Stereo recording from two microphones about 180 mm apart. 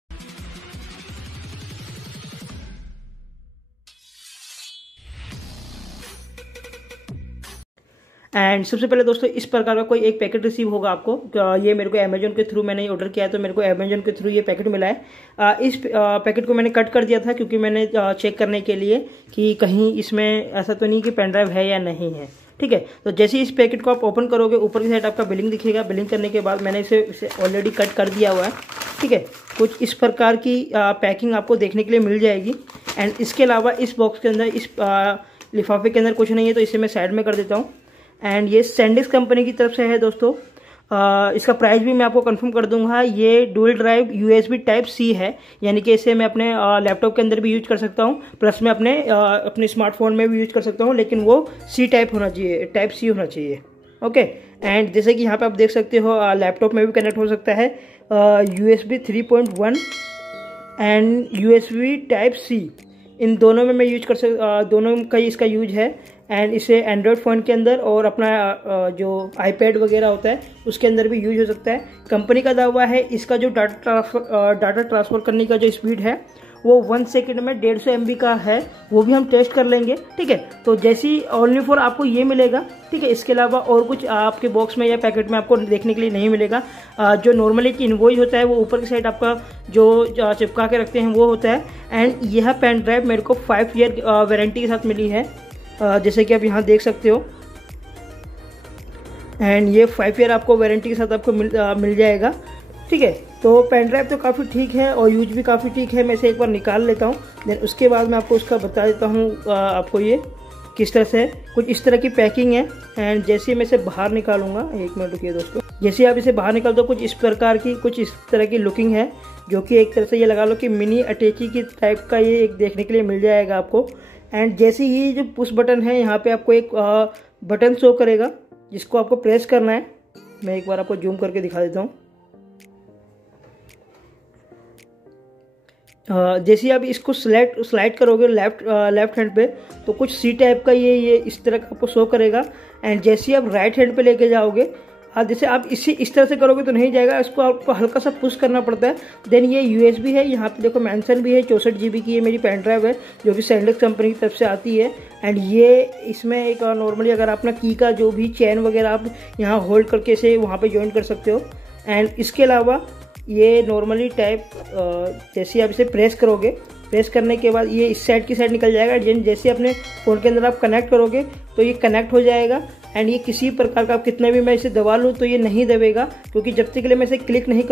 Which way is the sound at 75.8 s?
10° right (ahead or behind).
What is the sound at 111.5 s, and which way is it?
Speech, 10° right (ahead or behind).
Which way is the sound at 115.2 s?
15° right (ahead or behind).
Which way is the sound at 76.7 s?
15° left (ahead or behind).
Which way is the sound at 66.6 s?
5° right (ahead or behind).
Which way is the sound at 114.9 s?
Centre (ahead or behind).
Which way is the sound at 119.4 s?
15° right (ahead or behind).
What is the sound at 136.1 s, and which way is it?
Speech, centre (ahead or behind).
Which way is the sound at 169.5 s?
Centre (ahead or behind).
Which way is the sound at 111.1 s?
10° left (ahead or behind).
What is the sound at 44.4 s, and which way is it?
Speech, 5° left (ahead or behind).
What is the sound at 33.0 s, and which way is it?
Speech, centre (ahead or behind).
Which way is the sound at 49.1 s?
30° right (ahead or behind).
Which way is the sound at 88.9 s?
5° left (ahead or behind).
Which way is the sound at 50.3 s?
15° left (ahead or behind).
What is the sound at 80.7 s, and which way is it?
Speech, 10° right (ahead or behind).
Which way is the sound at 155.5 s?
10° right (ahead or behind).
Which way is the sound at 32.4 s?
15° left (ahead or behind).